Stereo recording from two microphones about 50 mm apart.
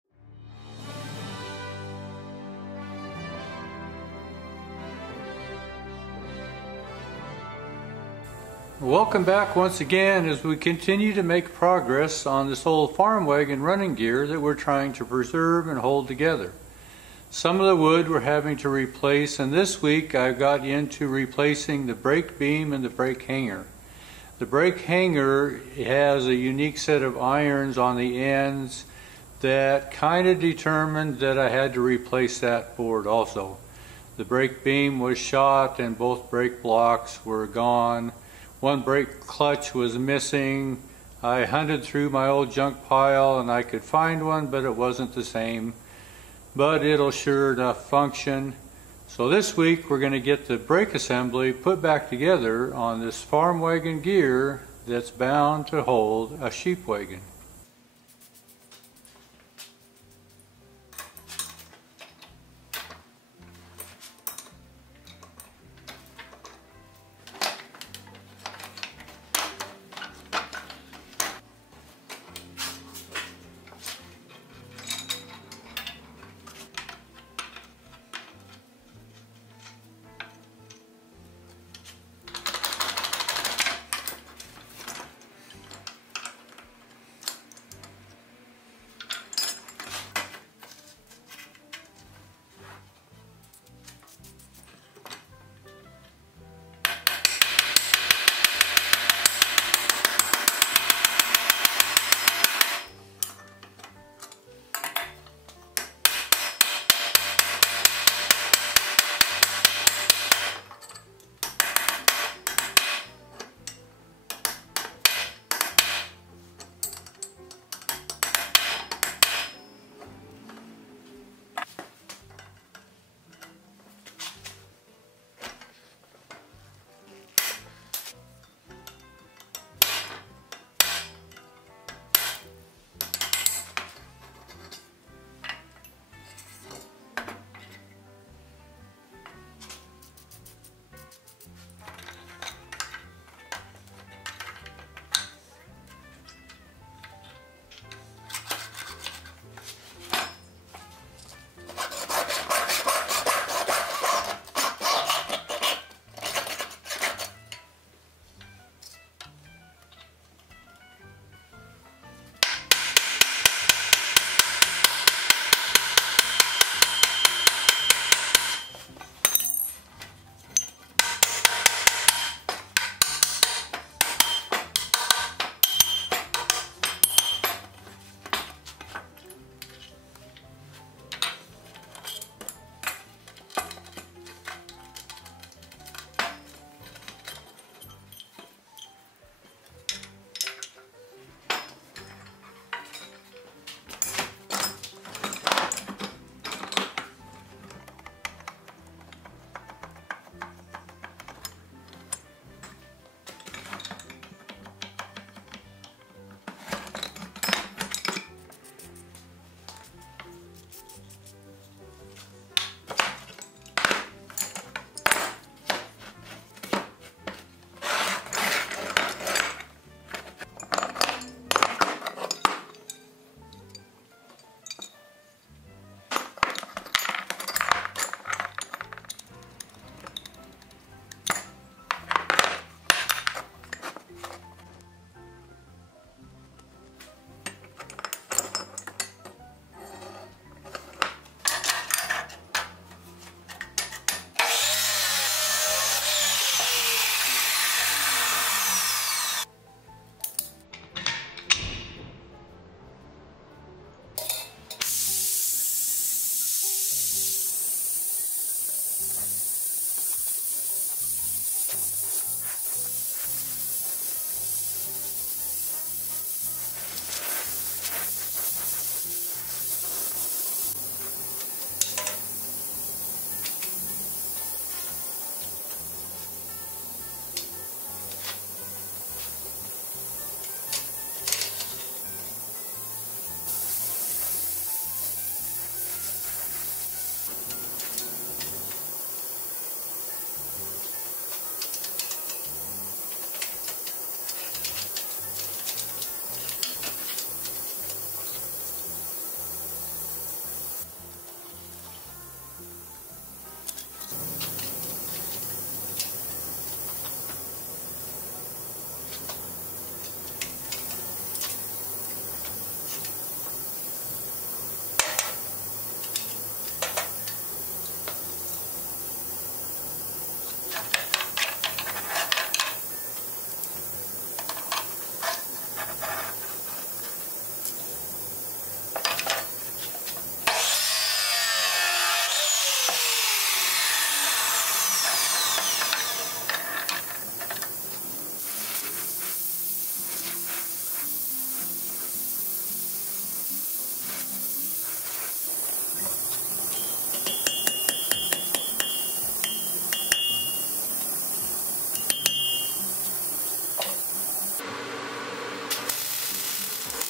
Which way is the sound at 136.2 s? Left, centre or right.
Centre.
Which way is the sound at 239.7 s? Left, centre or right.
Centre.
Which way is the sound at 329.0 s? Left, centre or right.
Centre.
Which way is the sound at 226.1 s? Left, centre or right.
Centre.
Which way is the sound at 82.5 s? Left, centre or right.
Left.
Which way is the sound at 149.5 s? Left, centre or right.
Centre.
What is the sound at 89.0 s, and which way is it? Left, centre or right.
Coin, centre.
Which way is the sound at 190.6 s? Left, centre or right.
Centre.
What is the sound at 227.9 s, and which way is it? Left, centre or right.
Music, centre.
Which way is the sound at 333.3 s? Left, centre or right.
Centre.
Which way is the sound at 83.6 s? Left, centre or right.
Centre.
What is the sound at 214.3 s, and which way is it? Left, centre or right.
Ping, centre.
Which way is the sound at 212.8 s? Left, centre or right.
Centre.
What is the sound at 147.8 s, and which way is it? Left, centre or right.
Music, centre.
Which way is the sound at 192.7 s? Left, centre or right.
Centre.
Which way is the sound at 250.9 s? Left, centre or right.
Left.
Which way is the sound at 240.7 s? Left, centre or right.
Centre.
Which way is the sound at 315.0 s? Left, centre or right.
Centre.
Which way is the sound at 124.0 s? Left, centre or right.
Centre.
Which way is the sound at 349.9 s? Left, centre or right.
Centre.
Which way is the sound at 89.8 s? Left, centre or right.
Centre.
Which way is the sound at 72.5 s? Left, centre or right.
Right.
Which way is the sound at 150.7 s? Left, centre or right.
Centre.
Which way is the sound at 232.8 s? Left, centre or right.
Centre.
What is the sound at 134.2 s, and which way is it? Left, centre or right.
Music, centre.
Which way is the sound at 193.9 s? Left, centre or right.
Centre.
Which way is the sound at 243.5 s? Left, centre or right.
Centre.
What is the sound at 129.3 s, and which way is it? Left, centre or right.
Cutlery, centre.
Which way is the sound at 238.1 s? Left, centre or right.
Centre.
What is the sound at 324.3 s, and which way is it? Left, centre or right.
Rub, centre.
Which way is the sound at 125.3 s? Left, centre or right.
Centre.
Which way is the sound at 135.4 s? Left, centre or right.
Centre.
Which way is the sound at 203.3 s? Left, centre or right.
Centre.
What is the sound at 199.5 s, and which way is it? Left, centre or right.
Music, centre.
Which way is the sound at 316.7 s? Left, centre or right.
Centre.